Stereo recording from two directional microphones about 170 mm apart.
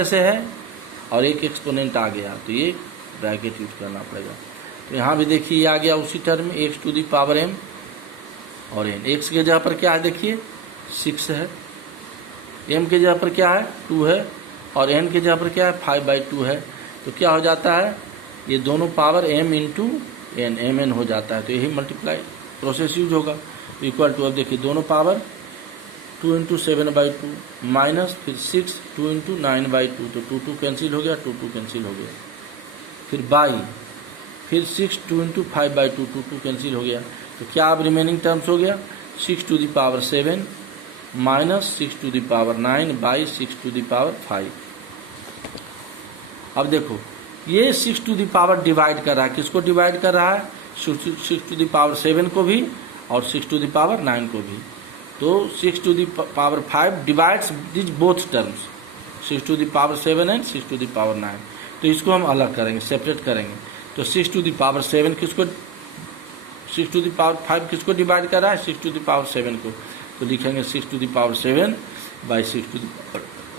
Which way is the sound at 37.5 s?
15° right (ahead or behind).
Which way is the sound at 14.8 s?
15° right (ahead or behind).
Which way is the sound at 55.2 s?
15° right (ahead or behind).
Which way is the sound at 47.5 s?
15° right (ahead or behind).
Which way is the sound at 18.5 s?
10° right (ahead or behind).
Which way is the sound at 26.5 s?
15° right (ahead or behind).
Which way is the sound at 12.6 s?
15° right (ahead or behind).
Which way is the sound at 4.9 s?
15° right (ahead or behind).